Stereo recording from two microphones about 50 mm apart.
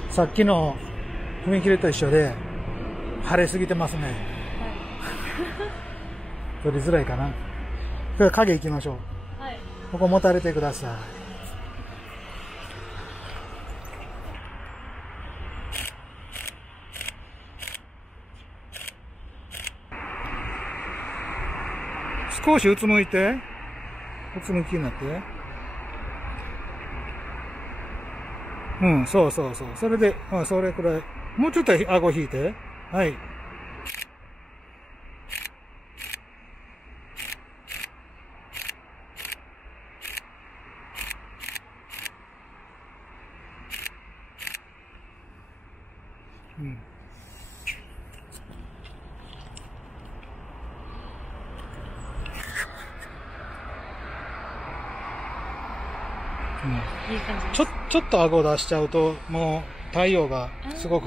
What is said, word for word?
さっきの踏切と一緒で晴れすぎてますね。はい、取りづらいかな。これ影行きましょう。はい、ここ持たれてください。少しうつむいて、うつむきになって。うん、そうそうそう。それで、あ、それくらい。もうちょっと顎引いて。はい。うん。うん、いい感じです。ちょ、ちょっと顎を出しちゃうと、もう太陽がすごく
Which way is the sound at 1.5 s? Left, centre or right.
Left.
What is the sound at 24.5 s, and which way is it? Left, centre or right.
Speech, centre.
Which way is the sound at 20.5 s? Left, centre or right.
Centre.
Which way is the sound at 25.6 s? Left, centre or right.
Left.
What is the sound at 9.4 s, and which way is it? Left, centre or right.
Music, centre.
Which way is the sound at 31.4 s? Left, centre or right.
Centre.